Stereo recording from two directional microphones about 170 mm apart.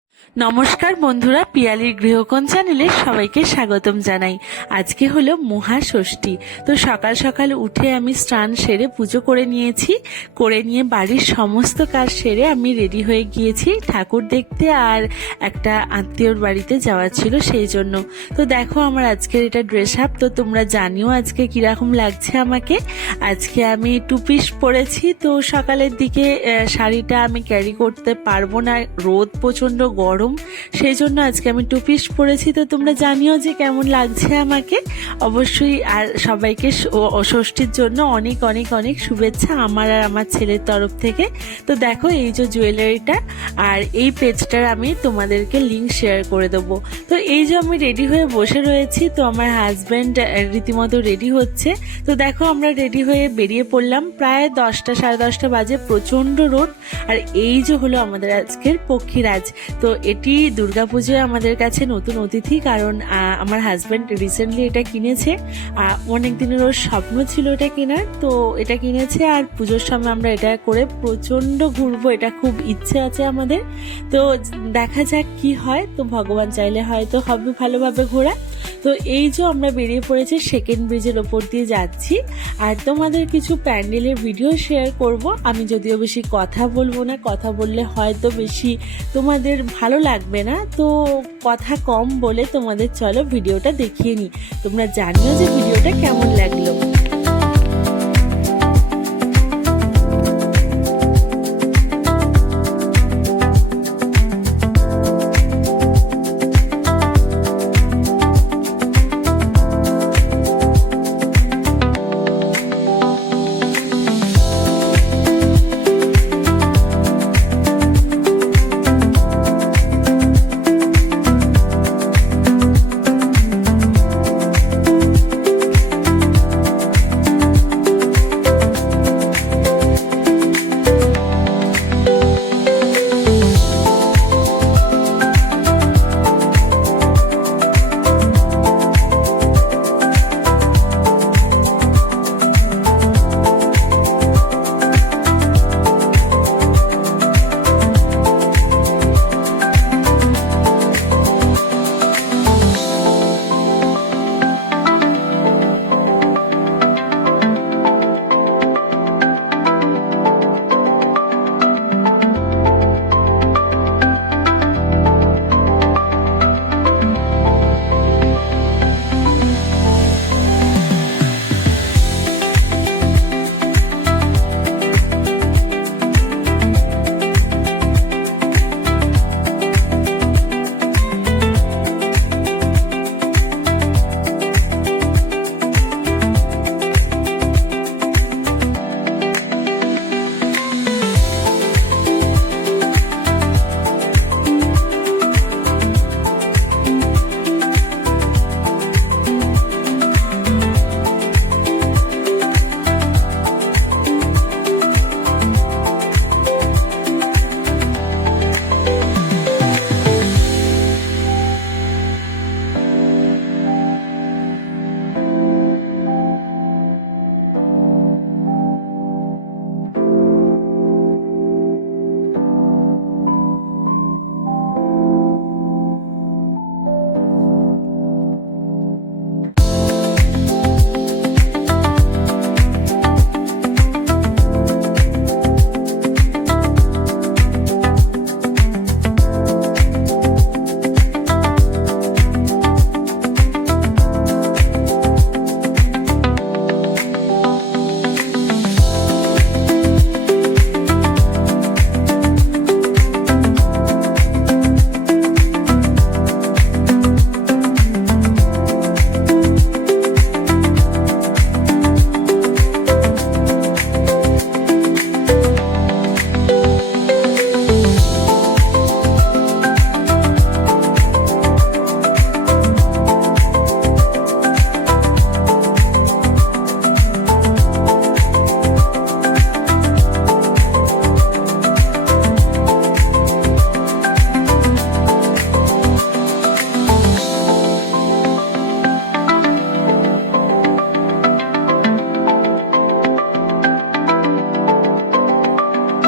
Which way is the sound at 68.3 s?
45° right (ahead or behind).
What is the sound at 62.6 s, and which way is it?
Speech, 50° right (ahead or behind).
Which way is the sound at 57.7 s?
50° right (ahead or behind).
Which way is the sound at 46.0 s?
60° right (ahead or behind).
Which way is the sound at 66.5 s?
45° right (ahead or behind).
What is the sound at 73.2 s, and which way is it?
Speech, 35° right (ahead or behind).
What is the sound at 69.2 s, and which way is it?
Speech, 55° right (ahead or behind).